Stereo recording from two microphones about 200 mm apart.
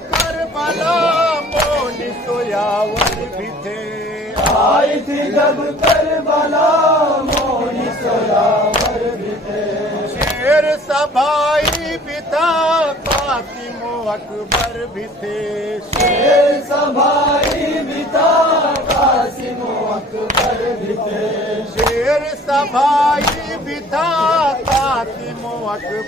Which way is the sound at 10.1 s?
10° right (ahead or behind).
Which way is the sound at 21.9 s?
Centre (ahead or behind).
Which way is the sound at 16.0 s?
15° right (ahead or behind).